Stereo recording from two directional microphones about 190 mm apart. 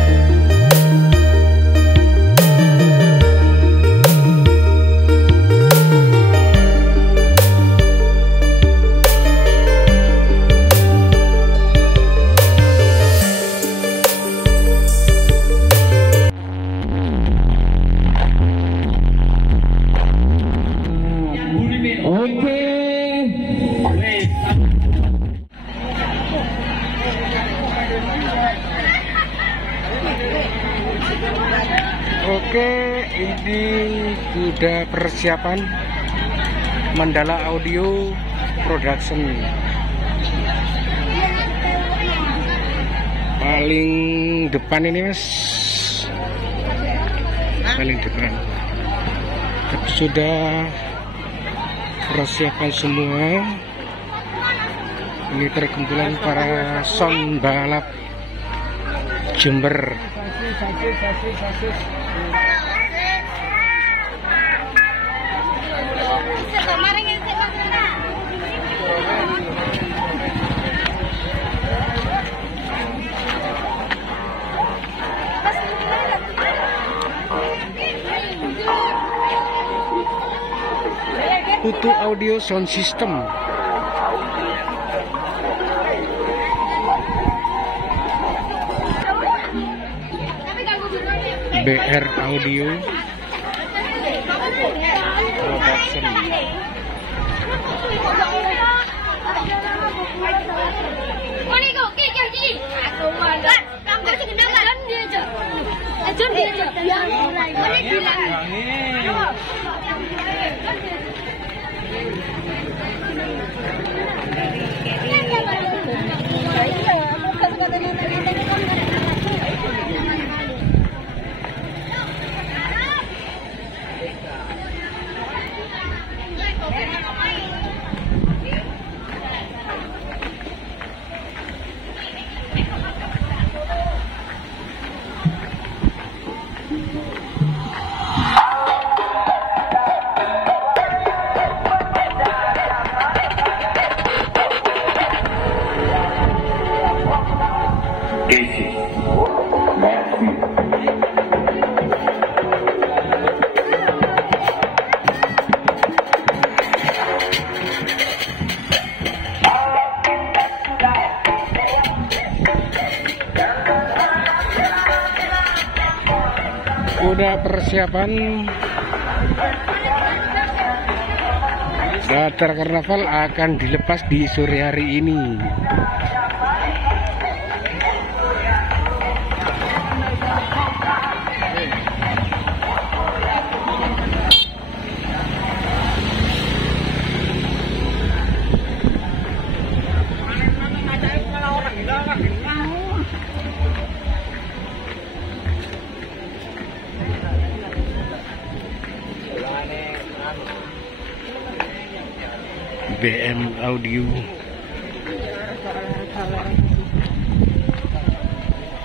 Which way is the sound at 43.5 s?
35° right (ahead or behind).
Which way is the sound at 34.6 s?
15° right (ahead or behind).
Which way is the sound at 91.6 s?
20° right (ahead or behind).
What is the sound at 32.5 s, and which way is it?
Speech, 10° right (ahead or behind).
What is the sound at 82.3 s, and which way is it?
Speech, 20° right (ahead or behind).